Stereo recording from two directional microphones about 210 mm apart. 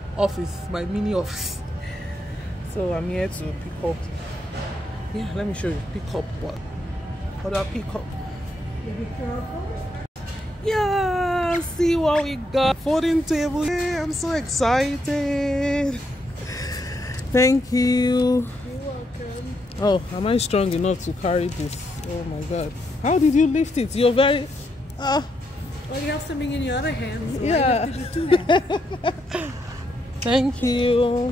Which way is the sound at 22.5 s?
35° left (ahead or behind).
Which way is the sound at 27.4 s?
30° left (ahead or behind).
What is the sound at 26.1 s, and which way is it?
A woman's voice, 55° left (ahead or behind).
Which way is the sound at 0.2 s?
5° right (ahead or behind).